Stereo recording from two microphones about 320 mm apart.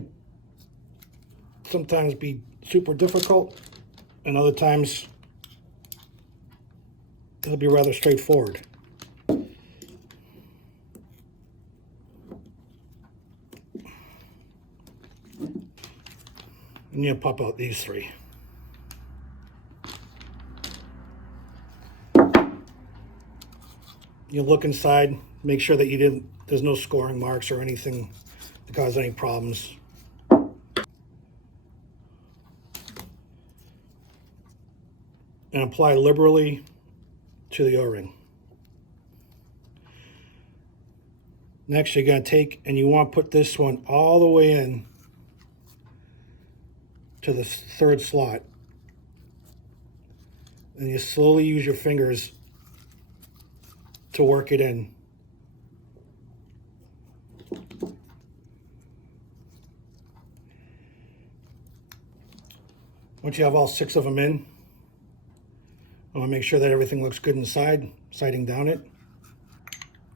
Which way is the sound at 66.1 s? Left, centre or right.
Right.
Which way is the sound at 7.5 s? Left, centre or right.
Right.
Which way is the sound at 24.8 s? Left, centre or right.
Right.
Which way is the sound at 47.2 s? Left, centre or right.
Right.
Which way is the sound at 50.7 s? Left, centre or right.
Right.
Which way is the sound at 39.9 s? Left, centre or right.
Right.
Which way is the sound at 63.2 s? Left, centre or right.
Right.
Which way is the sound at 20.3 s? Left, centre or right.
Centre.